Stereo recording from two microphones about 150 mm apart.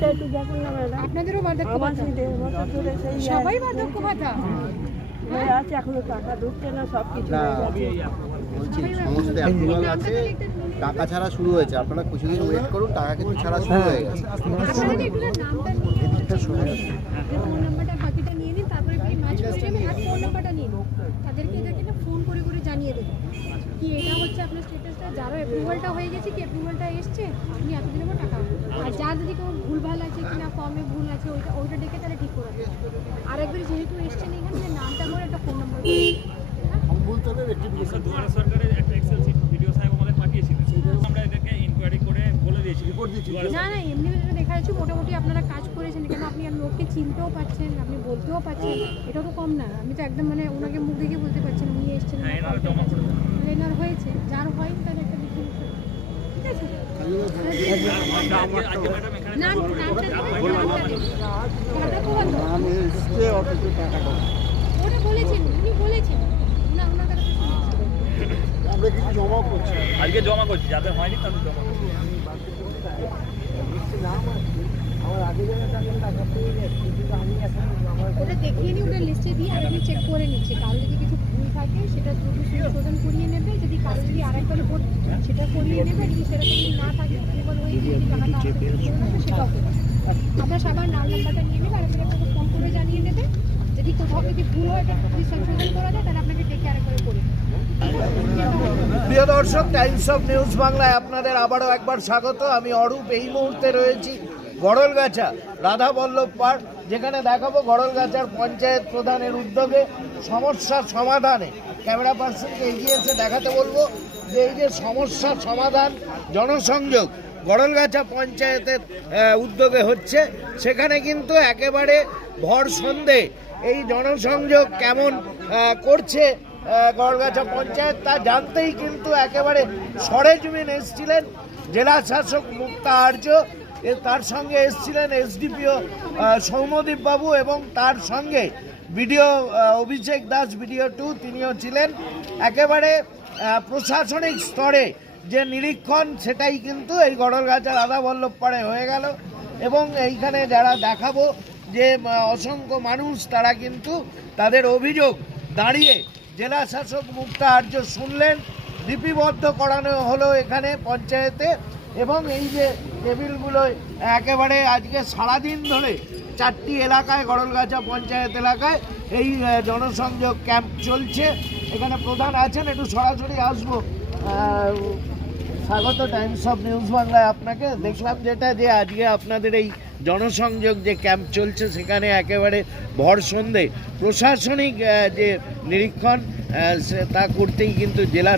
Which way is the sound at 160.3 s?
55° right (ahead or behind).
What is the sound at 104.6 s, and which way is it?
A man's voice, 15° right (ahead or behind).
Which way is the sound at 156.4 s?
55° right (ahead or behind).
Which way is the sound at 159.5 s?
20° right (ahead or behind).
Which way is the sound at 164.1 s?
60° right (ahead or behind).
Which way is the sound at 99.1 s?
15° right (ahead or behind).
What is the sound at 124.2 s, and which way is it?
A man's voice, 90° right.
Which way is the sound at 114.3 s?
90° right.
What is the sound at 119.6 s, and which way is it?
A man's voice, 90° right.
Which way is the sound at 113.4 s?
25° right (ahead or behind).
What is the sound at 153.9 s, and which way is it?
Speech, 75° right (ahead or behind).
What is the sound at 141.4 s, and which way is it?
A man's voice, 55° right (ahead or behind).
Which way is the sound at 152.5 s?
90° right.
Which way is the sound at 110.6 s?
60° right (ahead or behind).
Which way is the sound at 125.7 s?
85° right.